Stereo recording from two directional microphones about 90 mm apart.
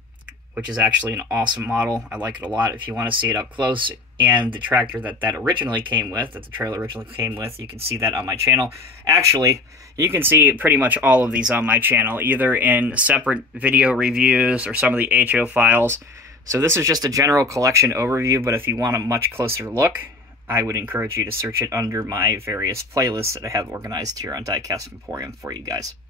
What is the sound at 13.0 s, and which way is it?
Speech, 15° right (ahead or behind).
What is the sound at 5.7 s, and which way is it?
Speech, 65° right (ahead or behind).